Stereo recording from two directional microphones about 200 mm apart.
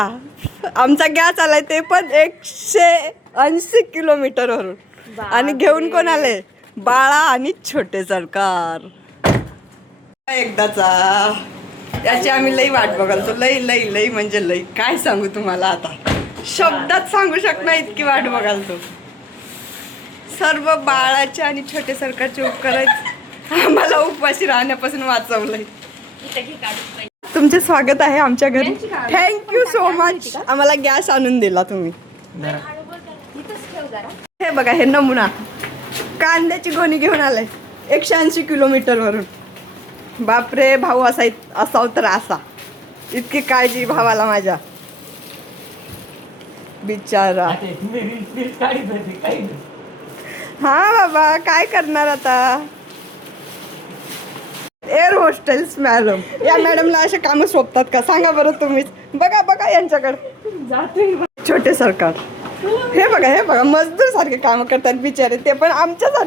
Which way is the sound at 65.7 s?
5° right (ahead or behind).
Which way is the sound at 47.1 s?
10° right (ahead or behind).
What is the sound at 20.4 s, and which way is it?
A woman's voice, centre (ahead or behind).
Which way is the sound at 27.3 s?
5° right (ahead or behind).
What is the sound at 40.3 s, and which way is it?
A woman's voice, 10° right (ahead or behind).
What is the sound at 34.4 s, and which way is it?
A woman's voice, centre (ahead or behind).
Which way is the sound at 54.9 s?
10° right (ahead or behind).